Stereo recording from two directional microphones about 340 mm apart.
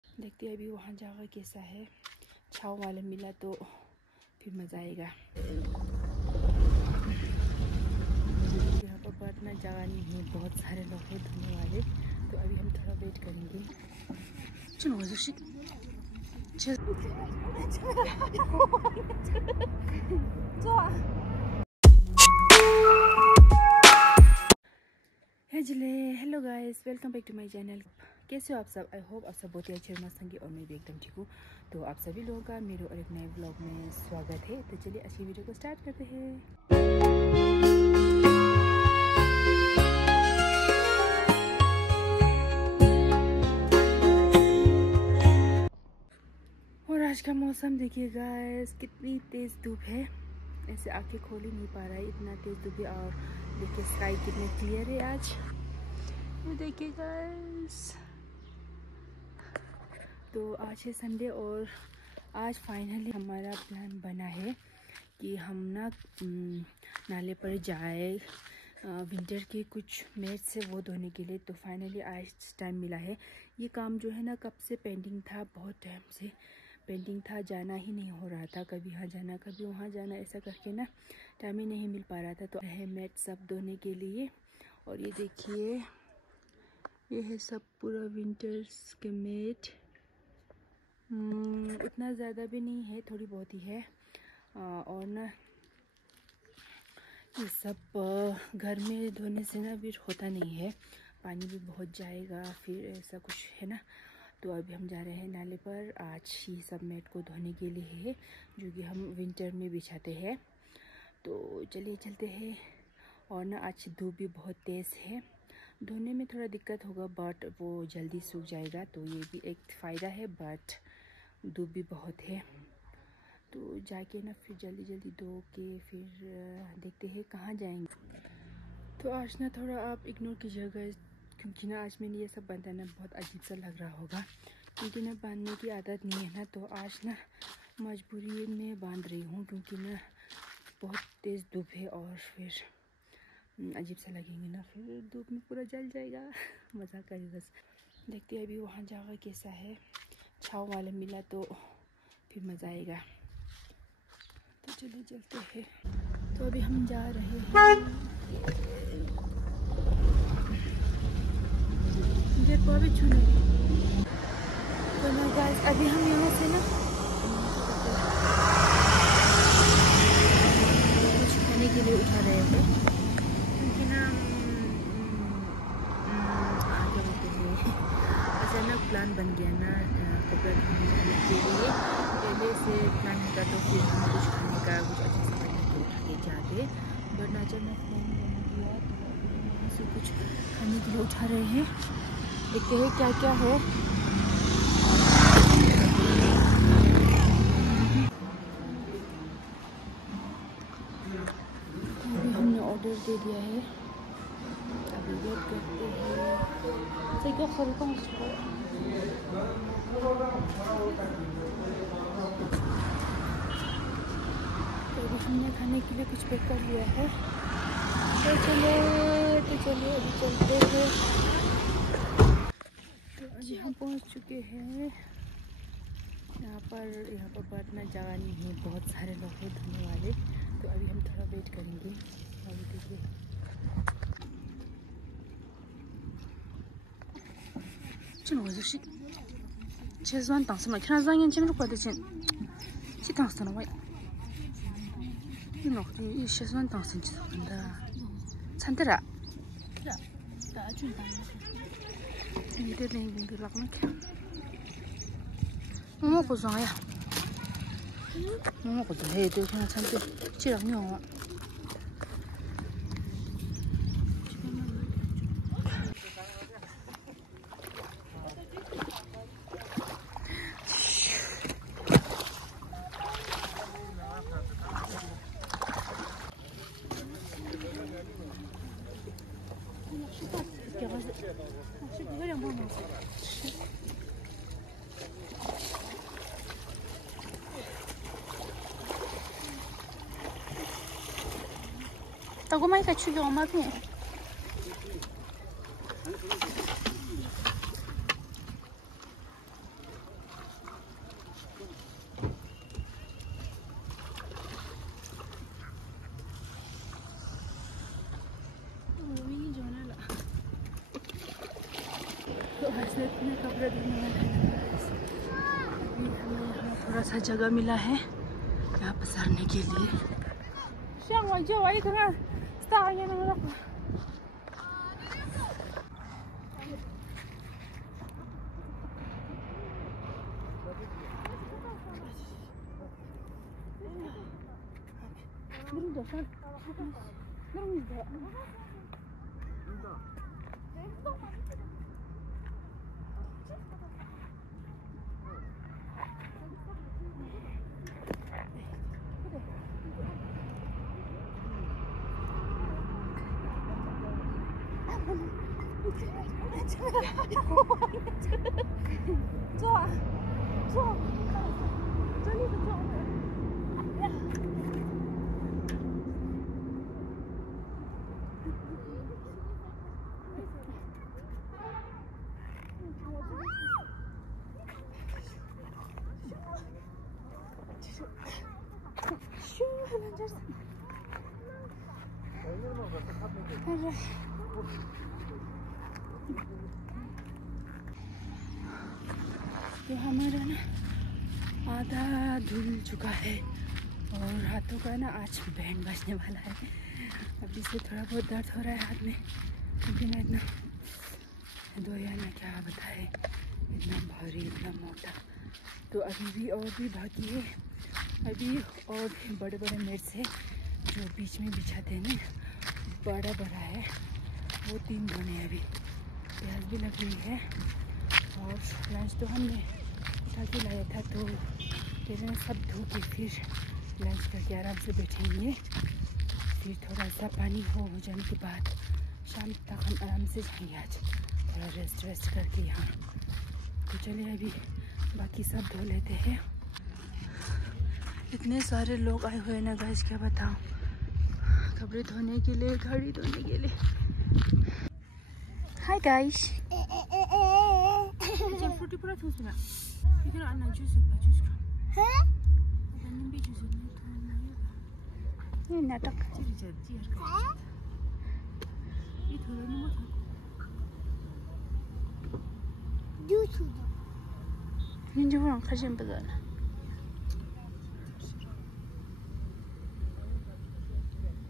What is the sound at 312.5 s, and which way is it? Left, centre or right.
Vehicle, centre.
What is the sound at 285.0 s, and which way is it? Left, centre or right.
Boat, centre.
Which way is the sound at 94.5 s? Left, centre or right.
Centre.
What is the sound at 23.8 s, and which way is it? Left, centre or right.
Music, centre.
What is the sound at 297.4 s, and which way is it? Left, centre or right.
Pigeon, centre.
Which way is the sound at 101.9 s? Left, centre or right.
Centre.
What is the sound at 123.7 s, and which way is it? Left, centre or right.
Speech, centre.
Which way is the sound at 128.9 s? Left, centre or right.
Centre.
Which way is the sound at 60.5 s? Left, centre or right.
Centre.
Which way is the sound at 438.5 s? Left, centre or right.
Centre.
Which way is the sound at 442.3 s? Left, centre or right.
Centre.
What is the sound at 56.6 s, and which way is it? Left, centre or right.
Speech, centre.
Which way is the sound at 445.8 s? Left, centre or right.
Centre.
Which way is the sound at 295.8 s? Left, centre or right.
Centre.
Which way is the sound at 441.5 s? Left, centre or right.
Centre.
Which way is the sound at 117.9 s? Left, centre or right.
Centre.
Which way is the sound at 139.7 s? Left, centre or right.
Centre.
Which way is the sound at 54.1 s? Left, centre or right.
Centre.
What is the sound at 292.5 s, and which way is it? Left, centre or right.
Speech, centre.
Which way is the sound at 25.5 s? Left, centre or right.
Centre.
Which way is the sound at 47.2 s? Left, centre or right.
Centre.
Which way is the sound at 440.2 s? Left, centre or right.
Centre.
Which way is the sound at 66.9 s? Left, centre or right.
Centre.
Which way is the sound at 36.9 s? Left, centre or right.
Centre.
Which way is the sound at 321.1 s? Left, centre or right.
Centre.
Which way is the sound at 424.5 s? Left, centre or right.
Centre.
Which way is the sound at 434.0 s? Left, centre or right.
Centre.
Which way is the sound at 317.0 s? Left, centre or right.
Centre.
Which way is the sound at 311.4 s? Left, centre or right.
Centre.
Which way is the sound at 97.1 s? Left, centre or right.
Centre.